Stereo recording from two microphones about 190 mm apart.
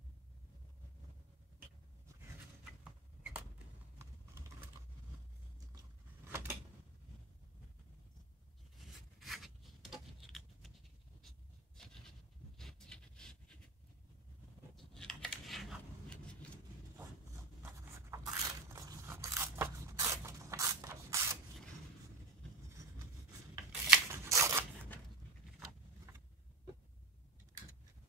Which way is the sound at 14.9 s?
Centre (ahead or behind).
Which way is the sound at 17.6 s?
15° right (ahead or behind).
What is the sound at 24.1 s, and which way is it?
Scissors, 15° right (ahead or behind).